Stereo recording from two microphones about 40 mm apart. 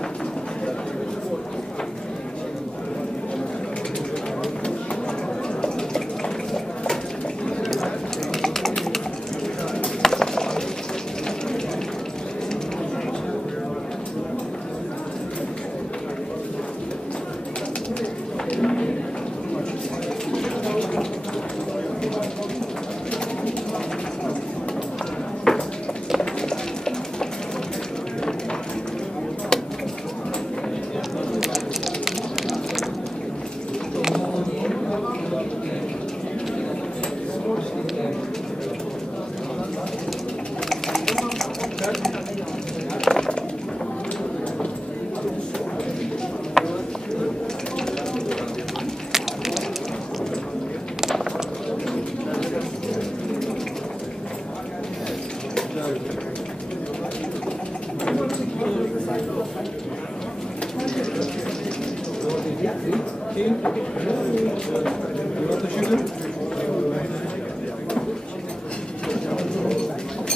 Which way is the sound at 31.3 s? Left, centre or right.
Centre.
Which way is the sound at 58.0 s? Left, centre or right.
Centre.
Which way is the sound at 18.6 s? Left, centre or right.
Centre.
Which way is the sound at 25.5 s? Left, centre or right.
Centre.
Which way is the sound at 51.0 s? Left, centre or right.
Centre.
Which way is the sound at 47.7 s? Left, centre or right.
Centre.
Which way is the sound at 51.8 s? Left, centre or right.
Centre.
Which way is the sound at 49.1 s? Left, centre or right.
Centre.